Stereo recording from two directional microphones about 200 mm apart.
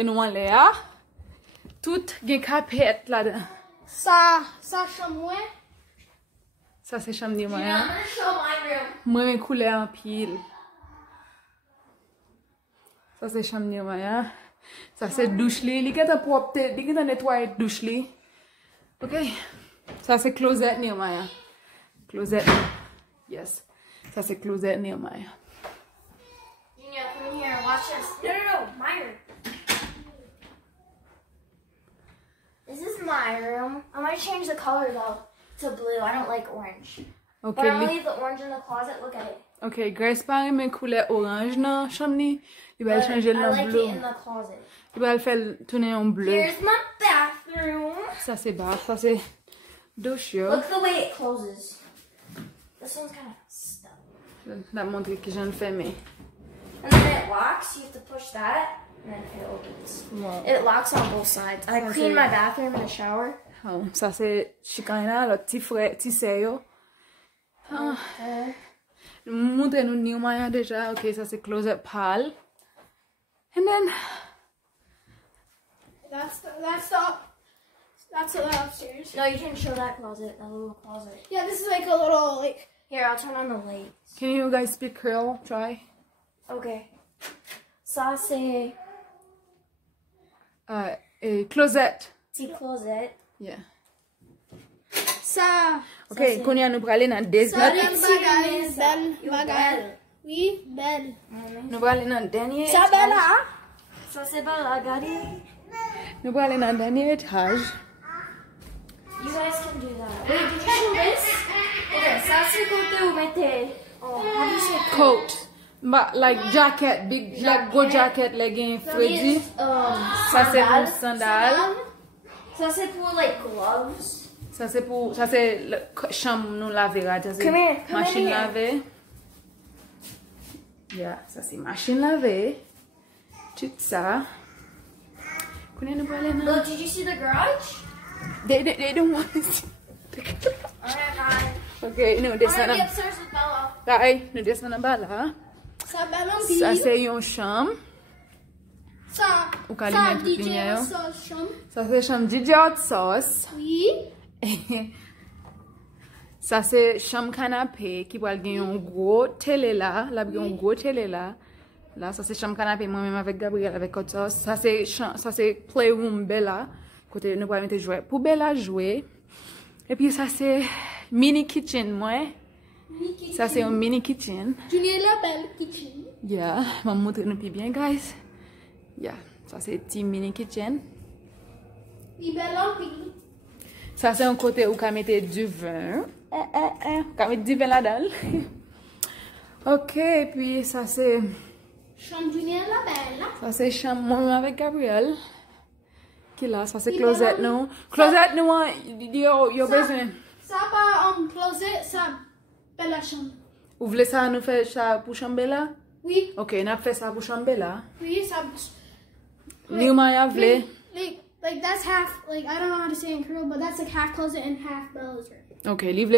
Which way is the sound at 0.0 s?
20° right (ahead or behind).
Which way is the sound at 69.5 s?
15° right (ahead or behind).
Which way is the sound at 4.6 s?
15° right (ahead or behind).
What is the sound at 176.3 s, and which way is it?
A woman's voice, 25° right (ahead or behind).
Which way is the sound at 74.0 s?
Centre (ahead or behind).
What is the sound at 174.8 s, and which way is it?
A woman's voice, 45° left (ahead or behind).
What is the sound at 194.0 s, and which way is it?
A woman's voice, 15° right (ahead or behind).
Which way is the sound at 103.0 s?
20° right (ahead or behind).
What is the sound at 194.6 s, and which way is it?
Speech, 30° right (ahead or behind).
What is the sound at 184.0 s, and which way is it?
A woman's voice, 5° right (ahead or behind).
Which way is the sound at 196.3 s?
10° right (ahead or behind).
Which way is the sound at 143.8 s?
Centre (ahead or behind).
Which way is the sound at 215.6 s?
40° right (ahead or behind).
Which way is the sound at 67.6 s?
5° right (ahead or behind).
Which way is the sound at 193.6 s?
Centre (ahead or behind).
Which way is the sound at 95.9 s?
10° right (ahead or behind).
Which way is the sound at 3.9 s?
15° left (ahead or behind).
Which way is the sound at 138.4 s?
10° left (ahead or behind).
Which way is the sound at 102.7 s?
30° right (ahead or behind).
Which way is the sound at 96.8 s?
5° right (ahead or behind).